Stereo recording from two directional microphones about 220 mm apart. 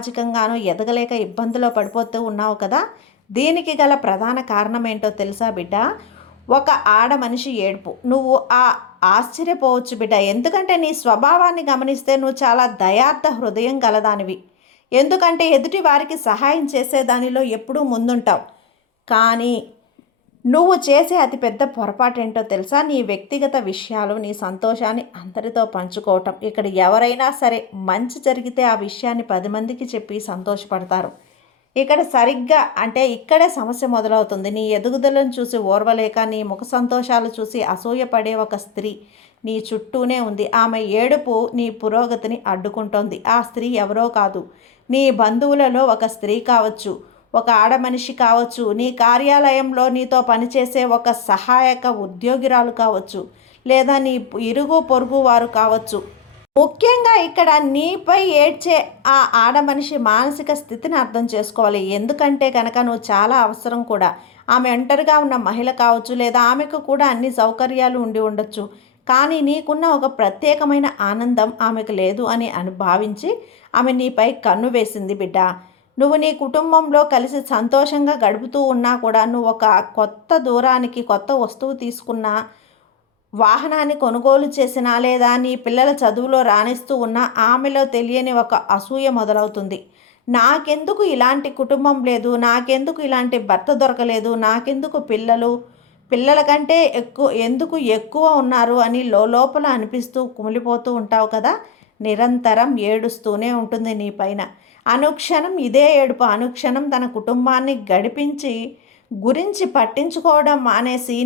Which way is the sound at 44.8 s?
25° left (ahead or behind).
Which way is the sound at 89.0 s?
30° left (ahead or behind).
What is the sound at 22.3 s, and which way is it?
A woman's voice, 20° left (ahead or behind).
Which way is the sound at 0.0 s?
25° left (ahead or behind).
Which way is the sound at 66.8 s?
25° left (ahead or behind).